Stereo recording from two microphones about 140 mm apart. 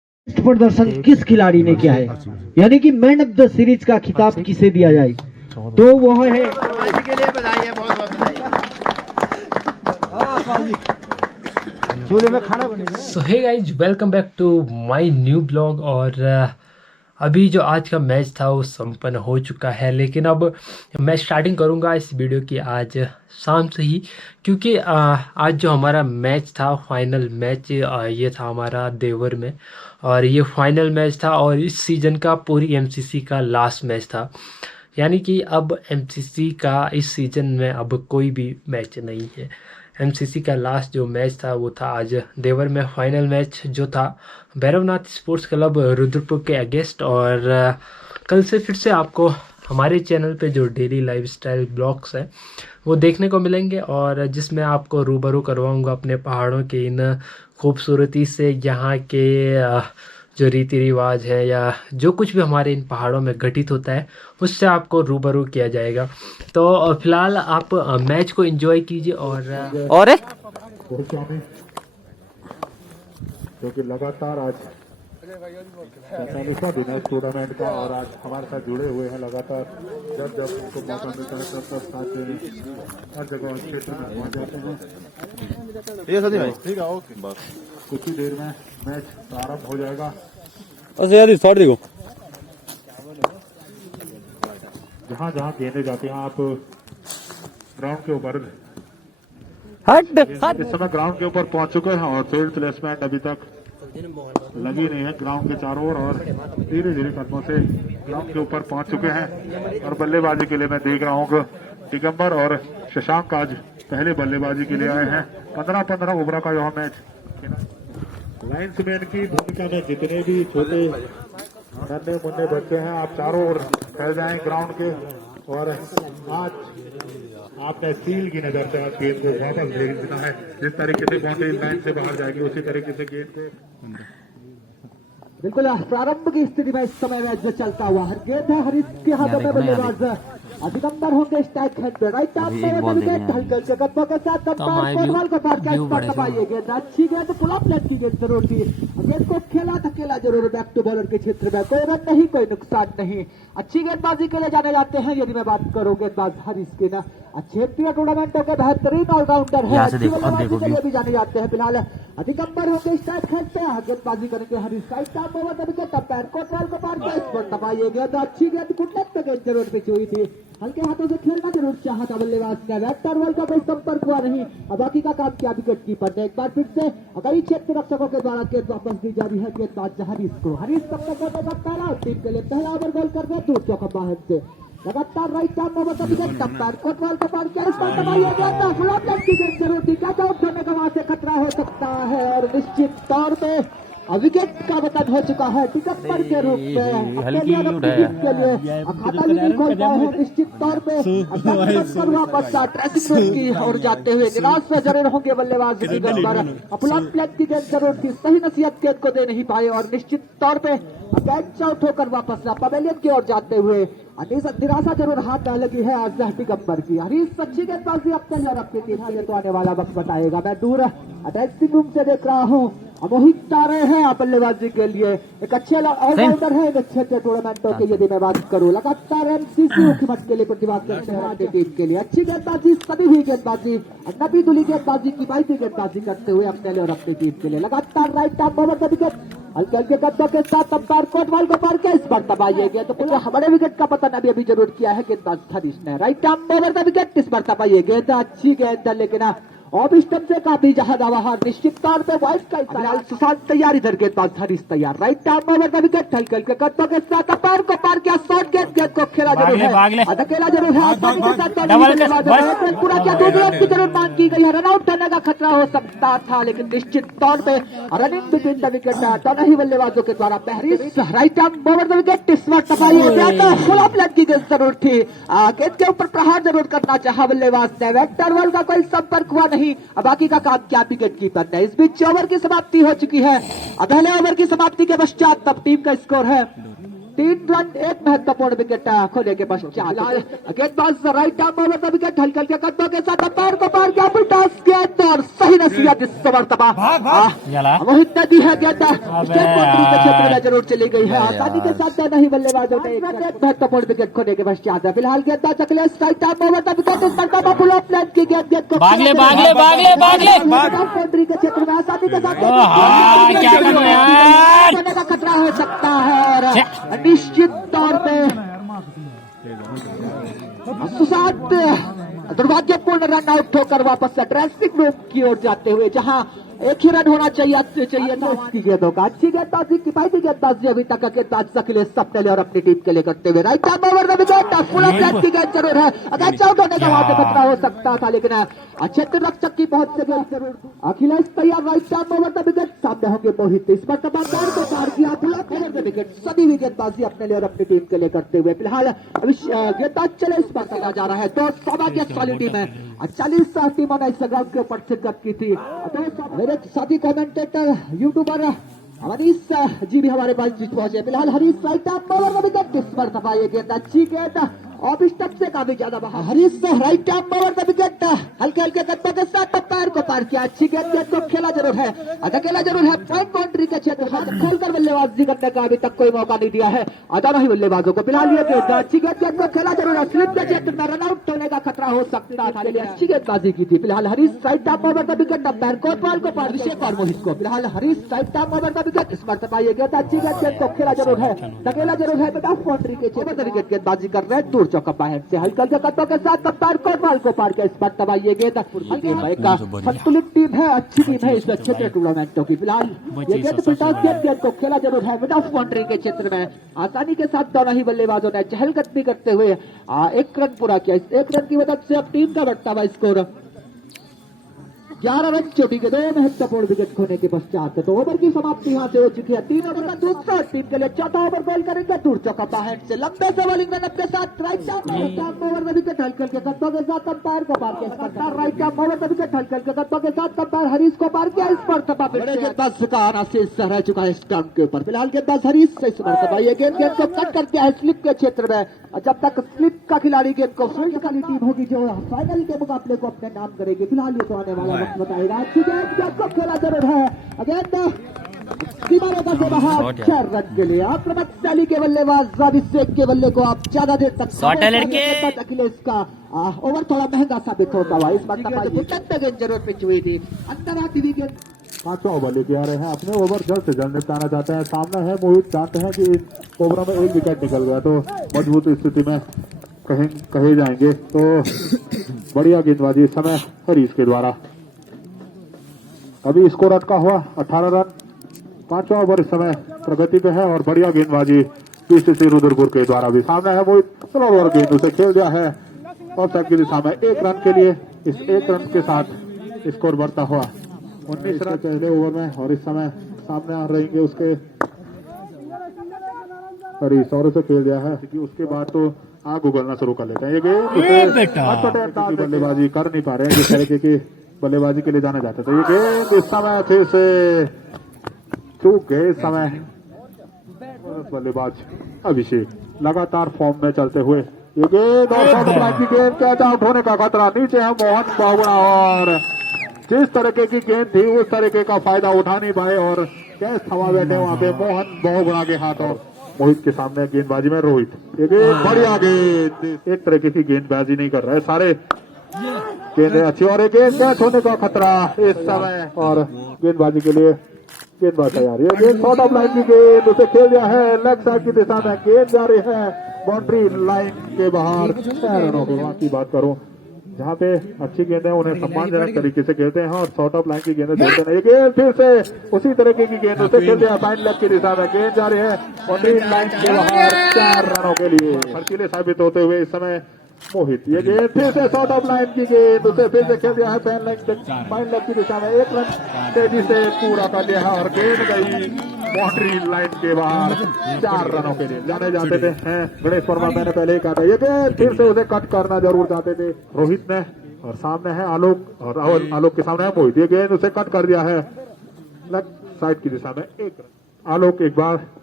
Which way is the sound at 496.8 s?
30° left (ahead or behind).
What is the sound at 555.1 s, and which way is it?
A man's voice, 30° left (ahead or behind).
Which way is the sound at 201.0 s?
70° left (ahead or behind).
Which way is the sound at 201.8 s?
30° left (ahead or behind).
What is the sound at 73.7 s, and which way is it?
Speech, 30° left (ahead or behind).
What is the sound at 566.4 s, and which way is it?
Speech, 30° left (ahead or behind).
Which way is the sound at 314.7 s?
30° left (ahead or behind).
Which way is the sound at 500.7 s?
65° left (ahead or behind).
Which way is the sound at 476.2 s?
30° left (ahead or behind).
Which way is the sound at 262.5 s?
30° left (ahead or behind).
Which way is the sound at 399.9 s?
40° left (ahead or behind).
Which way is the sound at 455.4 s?
30° left (ahead or behind).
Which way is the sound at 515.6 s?
30° left (ahead or behind).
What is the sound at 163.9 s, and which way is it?
Speech, 35° left (ahead or behind).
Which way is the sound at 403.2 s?
45° left (ahead or behind).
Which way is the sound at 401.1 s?
45° left (ahead or behind).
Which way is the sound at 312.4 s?
45° left (ahead or behind).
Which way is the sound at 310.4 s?
25° left (ahead or behind).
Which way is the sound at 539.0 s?
30° left (ahead or behind).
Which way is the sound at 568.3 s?
35° left (ahead or behind).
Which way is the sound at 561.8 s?
30° left (ahead or behind).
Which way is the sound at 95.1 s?
15° right (ahead or behind).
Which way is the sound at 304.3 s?
30° left (ahead or behind).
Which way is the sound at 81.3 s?
30° left (ahead or behind).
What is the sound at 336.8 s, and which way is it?
Speech, 60° left (ahead or behind).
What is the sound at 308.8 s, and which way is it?
A man's voice, 45° left (ahead or behind).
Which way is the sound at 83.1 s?
30° left (ahead or behind).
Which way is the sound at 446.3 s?
35° left (ahead or behind).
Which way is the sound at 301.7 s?
30° left (ahead or behind).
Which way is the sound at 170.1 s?
20° left (ahead or behind).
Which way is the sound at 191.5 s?
35° left (ahead or behind).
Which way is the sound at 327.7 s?
35° left (ahead or behind).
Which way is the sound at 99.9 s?
20° left (ahead or behind).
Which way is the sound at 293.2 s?
30° left (ahead or behind).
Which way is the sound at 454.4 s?
10° right (ahead or behind).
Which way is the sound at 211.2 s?
30° left (ahead or behind).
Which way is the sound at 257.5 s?
30° left (ahead or behind).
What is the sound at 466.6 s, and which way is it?
Speech, 45° left (ahead or behind).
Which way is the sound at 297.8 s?
30° left (ahead or behind).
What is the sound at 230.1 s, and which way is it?
Speech, 35° left (ahead or behind).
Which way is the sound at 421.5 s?
35° left (ahead or behind).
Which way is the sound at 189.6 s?
35° left (ahead or behind).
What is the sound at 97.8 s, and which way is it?
Speech, centre (ahead or behind).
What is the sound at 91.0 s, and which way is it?
Speech, 60° left (ahead or behind).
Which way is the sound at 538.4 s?
30° left (ahead or behind).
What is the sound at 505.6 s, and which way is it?
Speech, 20° left (ahead or behind).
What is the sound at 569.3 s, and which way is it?
A man's voice, 25° left (ahead or behind).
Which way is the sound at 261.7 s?
50° left (ahead or behind).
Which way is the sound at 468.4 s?
30° left (ahead or behind).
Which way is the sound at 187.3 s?
35° left (ahead or behind).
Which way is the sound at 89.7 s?
5° left (ahead or behind).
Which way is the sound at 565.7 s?
55° left (ahead or behind).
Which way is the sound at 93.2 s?
5° right (ahead or behind).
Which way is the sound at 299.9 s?
50° left (ahead or behind).